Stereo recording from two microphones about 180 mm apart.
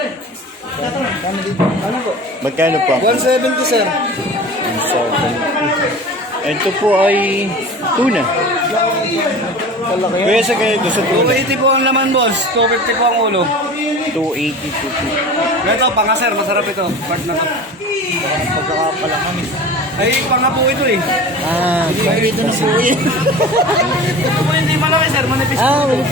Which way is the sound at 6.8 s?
10° right (ahead or behind).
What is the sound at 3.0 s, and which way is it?
Speech, 60° right (ahead or behind).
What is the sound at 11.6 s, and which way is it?
A man's voice, 75° right (ahead or behind).